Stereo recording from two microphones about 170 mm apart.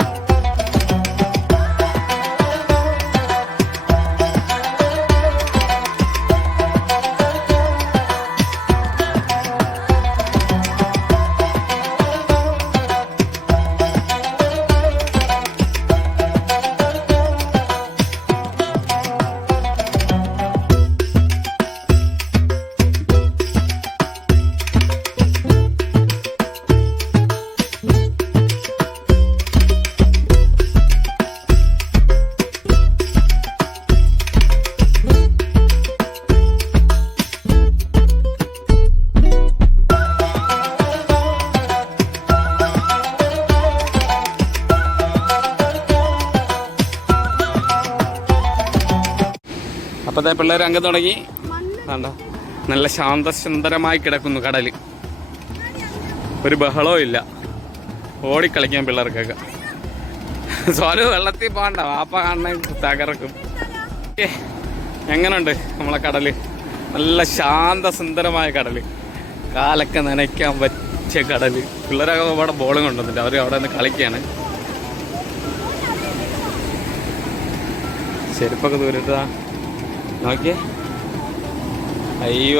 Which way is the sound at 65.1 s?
Centre (ahead or behind).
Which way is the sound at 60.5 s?
Centre (ahead or behind).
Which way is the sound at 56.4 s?
15° right (ahead or behind).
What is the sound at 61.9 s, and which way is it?
Speech, 25° right (ahead or behind).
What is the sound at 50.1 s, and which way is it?
A man's voice, 20° right (ahead or behind).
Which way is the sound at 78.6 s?
15° right (ahead or behind).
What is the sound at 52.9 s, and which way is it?
Speech, 5° right (ahead or behind).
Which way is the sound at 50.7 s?
Centre (ahead or behind).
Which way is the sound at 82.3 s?
5° right (ahead or behind).